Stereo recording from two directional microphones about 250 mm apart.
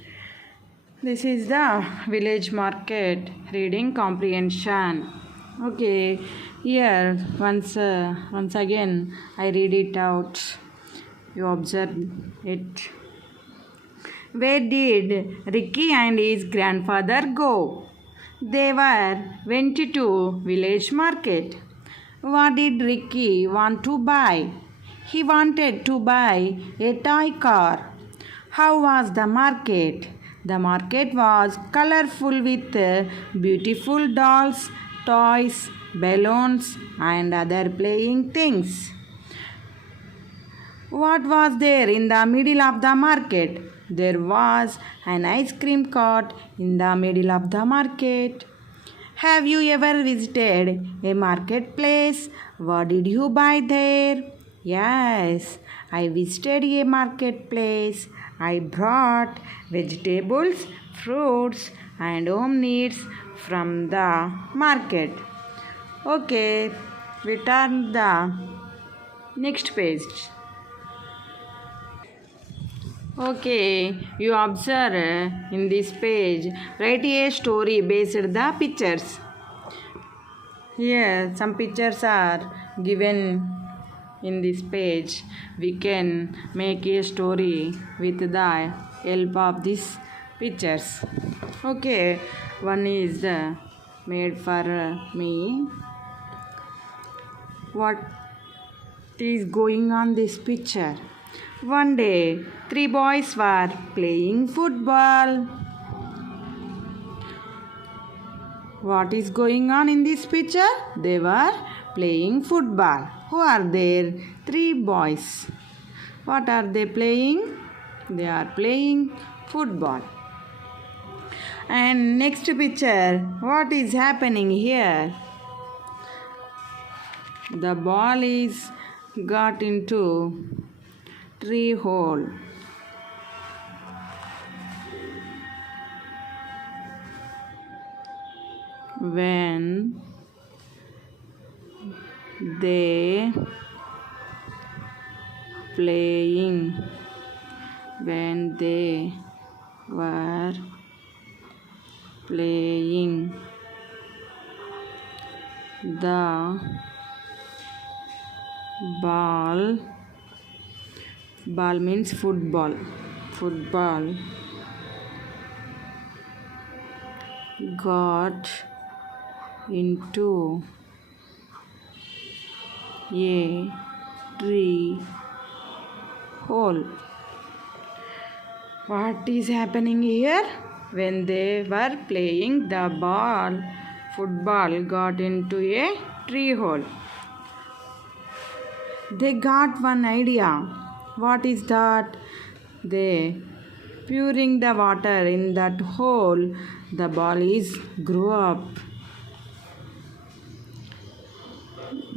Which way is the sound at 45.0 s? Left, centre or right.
Centre.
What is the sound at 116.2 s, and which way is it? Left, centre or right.
A woman's voice, centre.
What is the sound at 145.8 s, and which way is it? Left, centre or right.
Mantra, right.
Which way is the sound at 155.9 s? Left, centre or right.
Right.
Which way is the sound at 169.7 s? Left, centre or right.
Right.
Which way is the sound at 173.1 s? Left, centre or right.
Right.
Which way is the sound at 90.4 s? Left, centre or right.
Centre.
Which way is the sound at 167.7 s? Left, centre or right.
Right.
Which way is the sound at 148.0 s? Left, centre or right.
Right.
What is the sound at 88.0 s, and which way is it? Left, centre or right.
A woman's voice, centre.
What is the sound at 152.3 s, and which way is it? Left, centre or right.
Mantra, right.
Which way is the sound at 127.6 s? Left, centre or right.
Right.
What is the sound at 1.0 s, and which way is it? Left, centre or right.
Speech, centre.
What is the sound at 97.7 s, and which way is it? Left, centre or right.
Speech, centre.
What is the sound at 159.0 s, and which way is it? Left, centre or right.
Speech, right.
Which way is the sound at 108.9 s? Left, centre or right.
Centre.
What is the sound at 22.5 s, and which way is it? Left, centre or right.
A woman's voice, centre.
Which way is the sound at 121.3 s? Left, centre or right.
Centre.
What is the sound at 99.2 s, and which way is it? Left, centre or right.
A woman's voice, centre.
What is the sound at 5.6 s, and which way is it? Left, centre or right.
A woman's voice, centre.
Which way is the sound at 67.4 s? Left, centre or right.
Centre.